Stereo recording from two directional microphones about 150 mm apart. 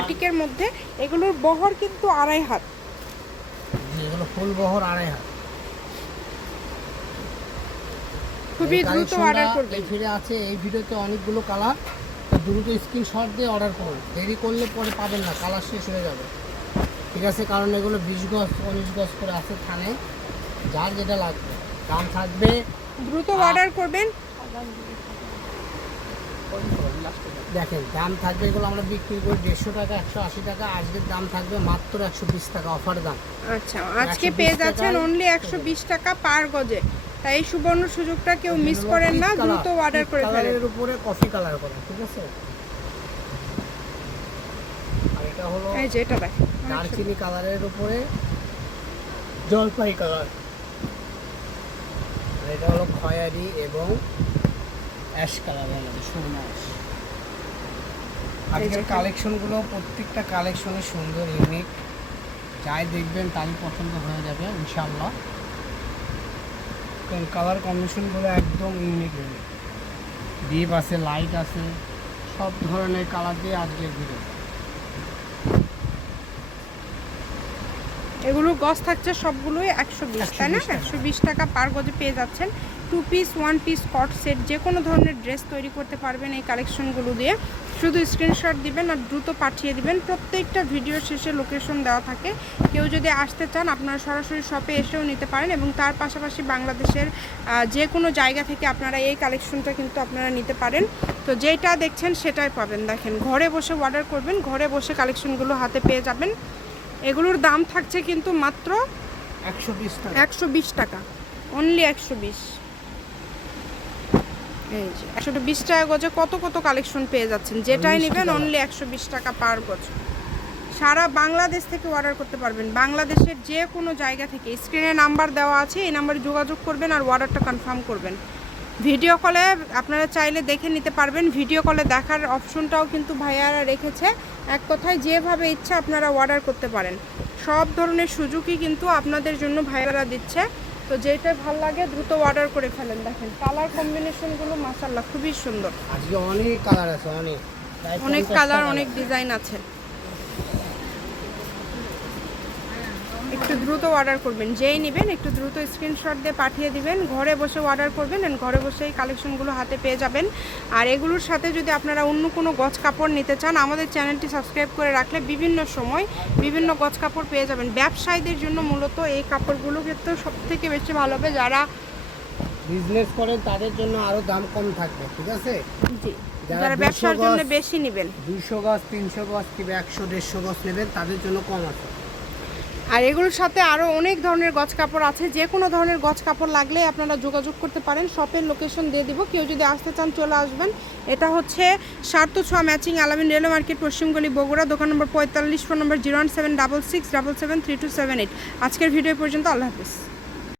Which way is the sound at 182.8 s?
Centre (ahead or behind).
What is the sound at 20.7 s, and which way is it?
Speech, 30° right (ahead or behind).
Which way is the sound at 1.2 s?
15° left (ahead or behind).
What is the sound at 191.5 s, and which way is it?
Speech, centre (ahead or behind).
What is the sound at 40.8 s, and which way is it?
Speech, 20° right (ahead or behind).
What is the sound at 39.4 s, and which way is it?
Speech, 20° right (ahead or behind).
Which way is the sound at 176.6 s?
10° right (ahead or behind).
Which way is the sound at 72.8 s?
Centre (ahead or behind).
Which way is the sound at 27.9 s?
25° right (ahead or behind).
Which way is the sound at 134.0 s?
25° left (ahead or behind).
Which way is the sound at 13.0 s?
30° right (ahead or behind).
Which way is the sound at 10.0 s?
25° right (ahead or behind).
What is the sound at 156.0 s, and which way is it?
Speech, 10° right (ahead or behind).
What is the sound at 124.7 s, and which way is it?
Speech, centre (ahead or behind).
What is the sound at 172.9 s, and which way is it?
Speech, 45° right (ahead or behind).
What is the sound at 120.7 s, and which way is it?
Speech, 15° left (ahead or behind).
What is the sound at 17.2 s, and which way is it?
Speech, 25° right (ahead or behind).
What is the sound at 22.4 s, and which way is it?
Speech, 15° right (ahead or behind).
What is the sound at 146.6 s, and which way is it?
Speech, 25° right (ahead or behind).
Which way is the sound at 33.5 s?
5° left (ahead or behind).